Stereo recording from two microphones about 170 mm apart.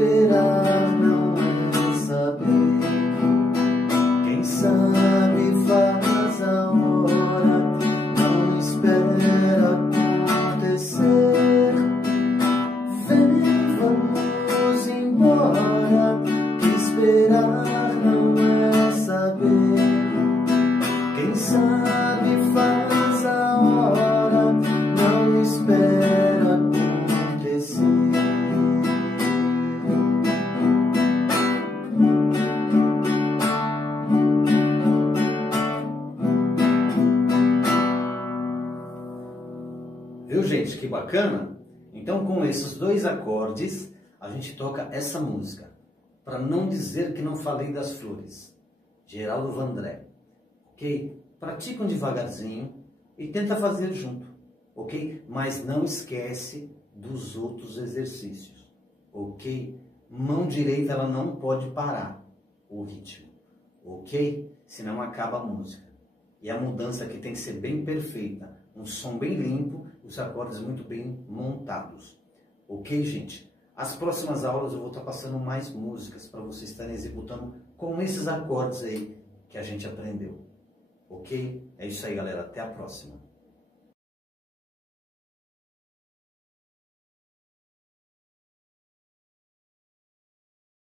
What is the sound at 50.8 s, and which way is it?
A man's voice, 15° left (ahead or behind).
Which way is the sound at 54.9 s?
15° left (ahead or behind).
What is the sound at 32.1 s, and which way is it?
Guitar, 20° left (ahead or behind).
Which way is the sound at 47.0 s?
15° left (ahead or behind).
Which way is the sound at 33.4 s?
15° left (ahead or behind).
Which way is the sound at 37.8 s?
20° left (ahead or behind).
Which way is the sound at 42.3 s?
10° left (ahead or behind).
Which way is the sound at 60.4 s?
15° left (ahead or behind).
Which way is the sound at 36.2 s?
20° left (ahead or behind).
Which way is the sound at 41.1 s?
15° left (ahead or behind).